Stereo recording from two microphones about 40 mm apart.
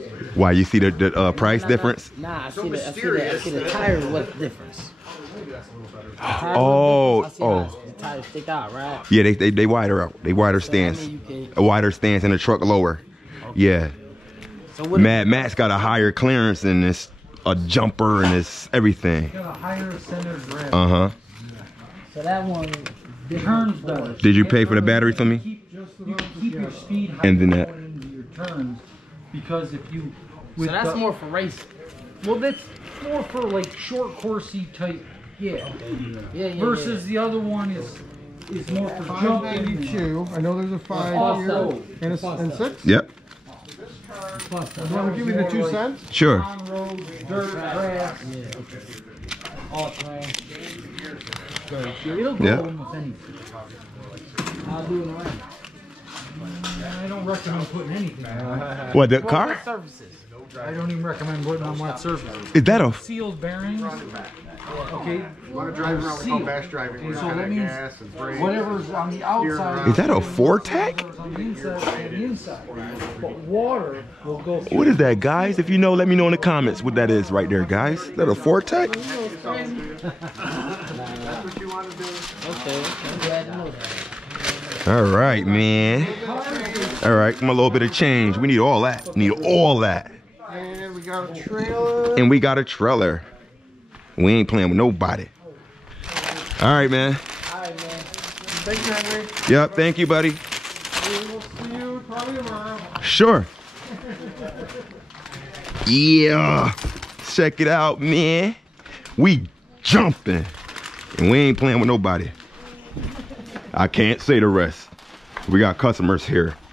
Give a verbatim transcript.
Why, you see the, the uh, price no, no, difference? Nah, I see, the, I, see the, I see the tire what's difference. Oh, oh. The tires stick out, right? Yeah, they, they, they wider out. They wider stance. So, I mean, a wider stance and the truck lower. Okay. Yeah. So what Mad Max got a higher clearance and it's a jumper and it's everything. It's got a higher center grip. Uh-huh. So that one, the turns does. Did you pay for the battery for me? You keep your speed high and then that. Your turns. Because if you, so that's the, more for racing. Well, that's more for like short coursey type, yeah. Okay. yeah, yeah Versus yeah. the other one is is more for five ninety-two. I know there's a five here and a and six. Yep. Plus, you want to give me the two cents? Sure. On road, dirt, grass. Yeah. Okay. All grass. It'll go yep. almost anything. I'll do it around. I don't recommend putting anything on. What, the well, car? Wet surfaces. I don't even recommend putting on wet surfaces. Is that a sealed bearings? Okay. You want to drive around with fast driving. Okay, so that means gas and brake. Whatever's on the outside. Is that a Fortec? On the inside, on the inside. But water will go through. What is that, guys? If you know, let me know in the comments what that is right there, guys. Is that a Fortec? That's what you want to do. Okay. I'm glad to know that. All right, man. All right, come on, a little bit of change. We need all that. Need all that. And we got a trailer. And we got a trailer. We ain't playing with nobody. All right, man. All right, man. Thank you, Henry. Yep, thank you, buddy. We will see you probably tomorrow. Sure. Yeah. Check it out, man. We jumping. And we ain't playing with nobody. I can't say the rest. We got customers here.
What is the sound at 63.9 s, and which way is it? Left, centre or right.
Speech, right.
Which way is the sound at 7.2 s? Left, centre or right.
Centre.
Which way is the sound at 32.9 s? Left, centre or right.
Centre.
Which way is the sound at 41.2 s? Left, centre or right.
Right.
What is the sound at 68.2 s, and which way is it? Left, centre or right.
Speech, centre.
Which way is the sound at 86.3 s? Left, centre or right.
Centre.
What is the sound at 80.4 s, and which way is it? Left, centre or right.
Speech, right.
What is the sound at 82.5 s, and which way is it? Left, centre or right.
Speech, right.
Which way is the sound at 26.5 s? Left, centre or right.
Right.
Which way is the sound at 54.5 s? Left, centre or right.
Centre.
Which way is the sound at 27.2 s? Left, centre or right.
Centre.